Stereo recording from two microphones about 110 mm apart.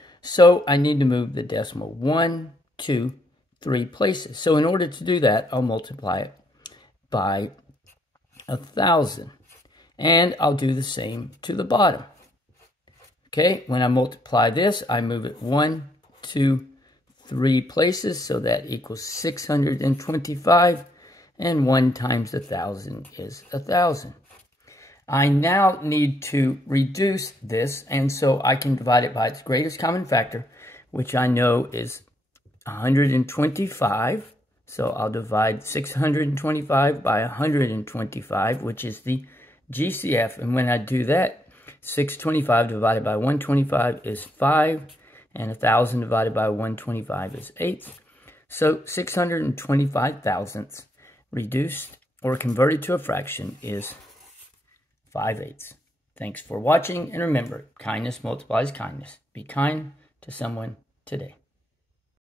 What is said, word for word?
So I need to move the decimal one, two, three places. So in order to do that, I'll multiply it by a thousand. And I'll do the same to the bottom. Okay, when I multiply this, I move it one, two, three places, so that equals six hundred twenty-five, and one times a thousand is a thousand. I now need to reduce this, and so I can divide it by its greatest common factor, which I know is one hundred twenty-five. So I'll divide six hundred twenty-five by one hundred twenty-five, which is the G C F. And when I do that, six hundred twenty-five divided by one hundred twenty-five is five, and one thousand divided by one hundred twenty-five is eight. So six hundred twenty-five thousandths reduced or converted to a fraction is five eighths. Thanks for watching, and remember, kindness multiplies kindness. Be kind to someone today.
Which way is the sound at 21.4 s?
35° left (ahead or behind).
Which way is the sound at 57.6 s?
10° left (ahead or behind).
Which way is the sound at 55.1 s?
25° left (ahead or behind).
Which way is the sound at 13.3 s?
40° left (ahead or behind).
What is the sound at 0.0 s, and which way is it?
Speech, 40° left (ahead or behind).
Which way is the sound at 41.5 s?
20° left (ahead or behind).